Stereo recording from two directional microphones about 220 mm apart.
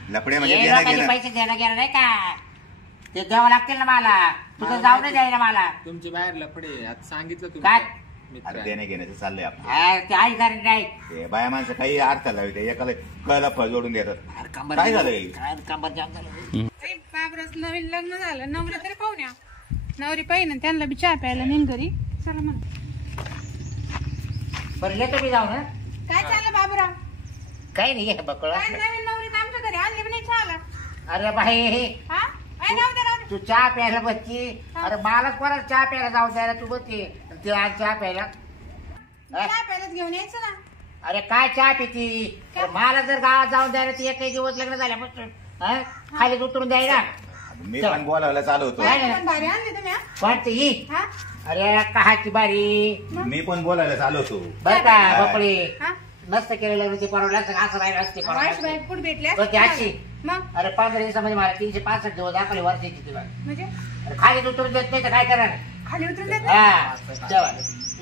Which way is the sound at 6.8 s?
15° left (ahead or behind).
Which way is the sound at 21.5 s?
20° right (ahead or behind).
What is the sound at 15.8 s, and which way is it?
Speech, 10° right (ahead or behind).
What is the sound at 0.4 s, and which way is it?
A woman's voice, 20° left (ahead or behind).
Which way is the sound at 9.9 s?
20° left (ahead or behind).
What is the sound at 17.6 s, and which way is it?
A woman's voice, 5° right (ahead or behind).